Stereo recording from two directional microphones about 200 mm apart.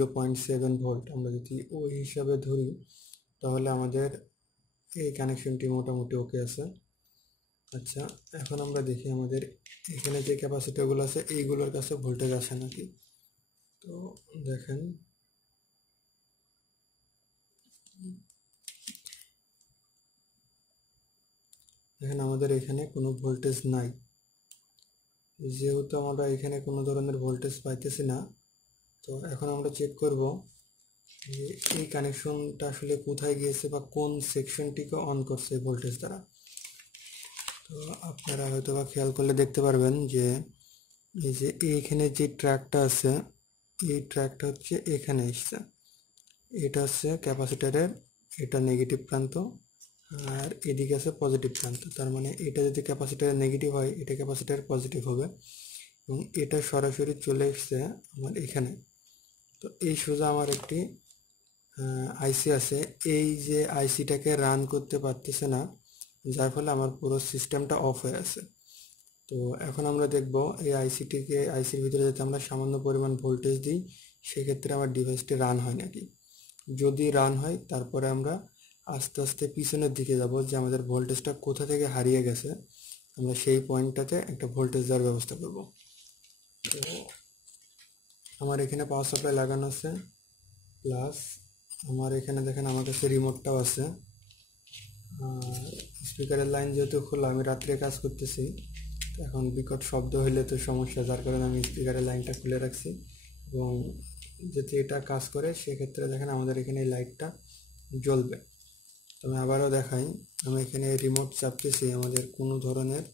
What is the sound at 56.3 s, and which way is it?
Speech, 50° left (ahead or behind).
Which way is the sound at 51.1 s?
45° left (ahead or behind).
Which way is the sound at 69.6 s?
45° left (ahead or behind).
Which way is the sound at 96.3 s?
50° left (ahead or behind).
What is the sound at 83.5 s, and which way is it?
Speech, 50° left (ahead or behind).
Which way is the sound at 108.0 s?
50° left (ahead or behind).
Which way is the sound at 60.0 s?
50° left (ahead or behind).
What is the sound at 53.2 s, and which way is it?
Speech, 50° left (ahead or behind).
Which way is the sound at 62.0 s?
50° left (ahead or behind).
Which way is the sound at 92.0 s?
50° left (ahead or behind).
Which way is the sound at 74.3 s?
45° left (ahead or behind).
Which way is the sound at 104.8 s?
50° left (ahead or behind).